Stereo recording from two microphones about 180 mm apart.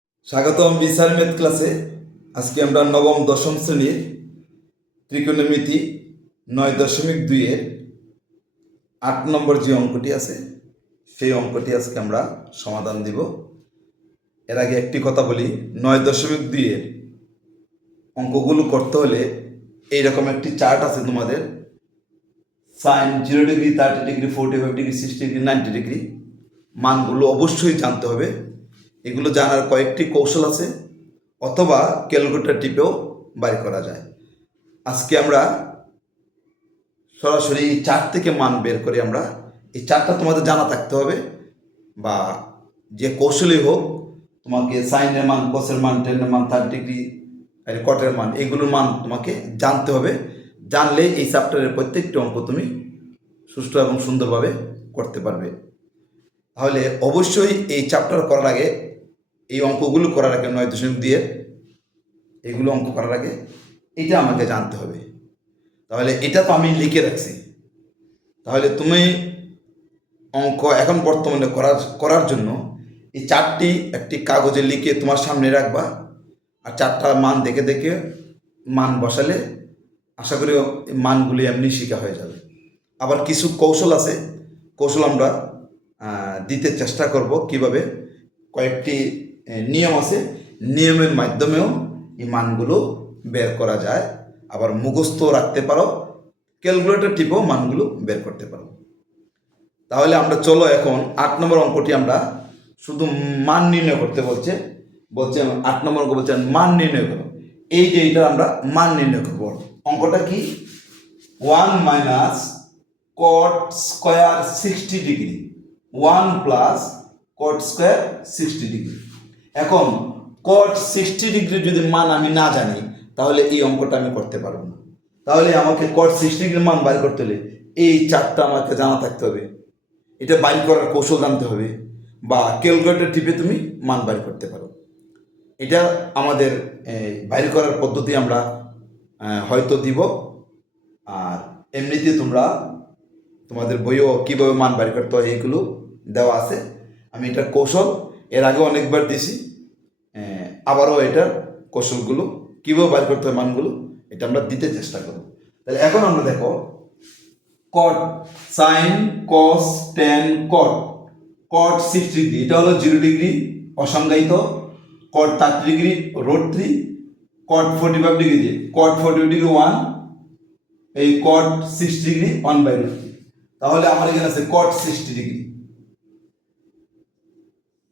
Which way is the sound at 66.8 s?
5° left (ahead or behind).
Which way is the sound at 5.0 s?
25° right (ahead or behind).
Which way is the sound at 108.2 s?
15° right (ahead or behind).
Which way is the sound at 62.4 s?
10° right (ahead or behind).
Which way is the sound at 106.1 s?
10° right (ahead or behind).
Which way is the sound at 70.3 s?
5° left (ahead or behind).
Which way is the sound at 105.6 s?
10° left (ahead or behind).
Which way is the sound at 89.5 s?
25° left (ahead or behind).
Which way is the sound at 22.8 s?
Centre (ahead or behind).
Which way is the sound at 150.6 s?
5° left (ahead or behind).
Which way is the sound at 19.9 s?
Centre (ahead or behind).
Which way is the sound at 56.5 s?
5° right (ahead or behind).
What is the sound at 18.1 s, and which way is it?
A man's voice, 15° right (ahead or behind).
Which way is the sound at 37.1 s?
10° left (ahead or behind).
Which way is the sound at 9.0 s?
25° right (ahead or behind).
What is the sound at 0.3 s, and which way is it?
Speech, 25° right (ahead or behind).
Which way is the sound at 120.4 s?
20° left (ahead or behind).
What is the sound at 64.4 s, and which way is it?
Speech, centre (ahead or behind).